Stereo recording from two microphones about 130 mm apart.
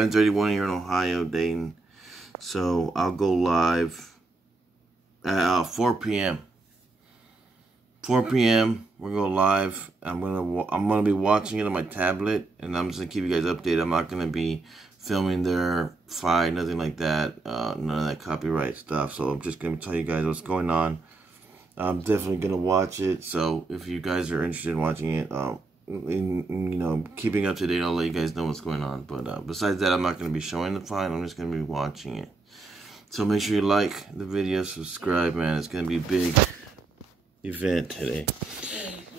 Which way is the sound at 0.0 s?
Centre (ahead or behind).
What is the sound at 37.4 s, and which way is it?
Speech, 10° right (ahead or behind).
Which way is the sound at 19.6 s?
10° right (ahead or behind).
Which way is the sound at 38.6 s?
10° right (ahead or behind).